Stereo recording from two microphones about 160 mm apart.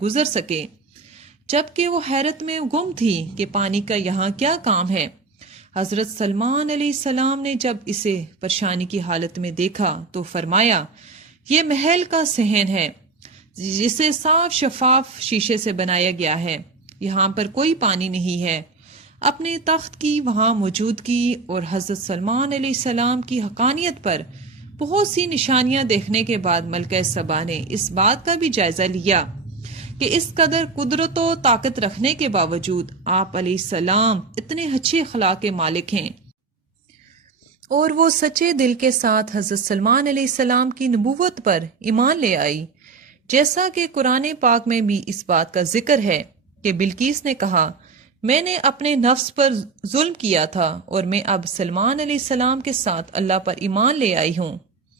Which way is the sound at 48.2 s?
45° right (ahead or behind).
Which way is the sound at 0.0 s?
40° right (ahead or behind).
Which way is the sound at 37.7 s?
60° right (ahead or behind).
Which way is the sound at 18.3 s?
45° right (ahead or behind).